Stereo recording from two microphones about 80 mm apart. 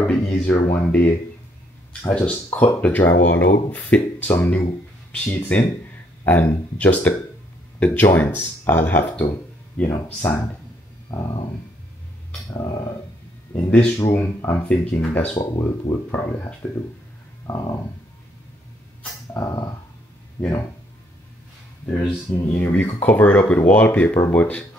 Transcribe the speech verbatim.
It'll be easier one day. I just cut the drywall out, fit some new sheets in, and just the, the joints I'll have to, you know, sand. Um, uh, in this room, I'm thinking that's what we'll, we'll probably have to do. Um, uh, you know, there's, you know, you could cover it up with wallpaper, but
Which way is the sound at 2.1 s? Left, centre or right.
Centre.